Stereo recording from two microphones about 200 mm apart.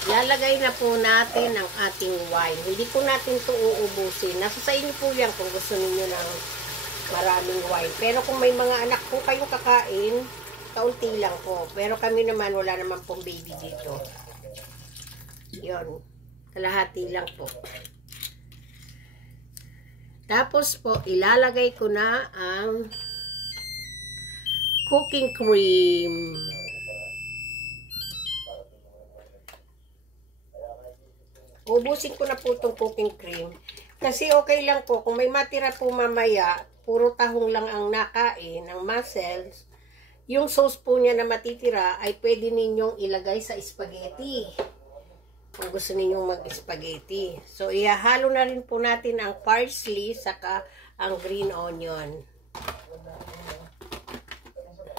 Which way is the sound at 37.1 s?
60° left (ahead or behind).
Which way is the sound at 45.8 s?
60° left (ahead or behind).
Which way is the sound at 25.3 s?
80° left.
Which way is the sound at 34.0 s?
65° left (ahead or behind).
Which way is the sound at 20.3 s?
90° left.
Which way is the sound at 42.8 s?
40° left (ahead or behind).